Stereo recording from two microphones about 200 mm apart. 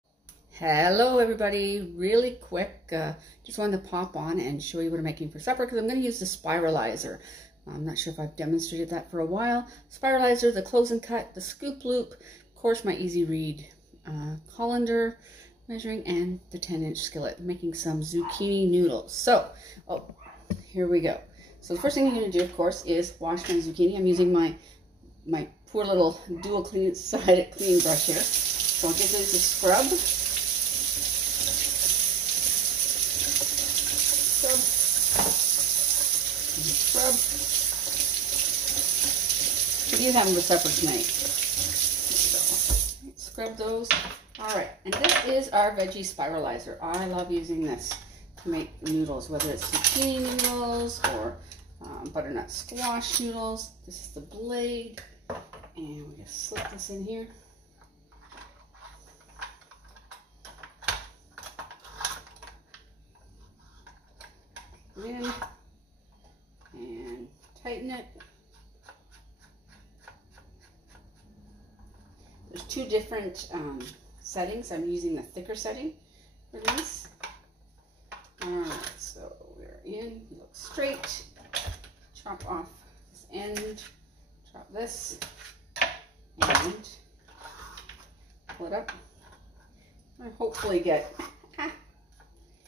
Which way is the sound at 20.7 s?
20° right (ahead or behind).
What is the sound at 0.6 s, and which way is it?
Speech, 15° right (ahead or behind).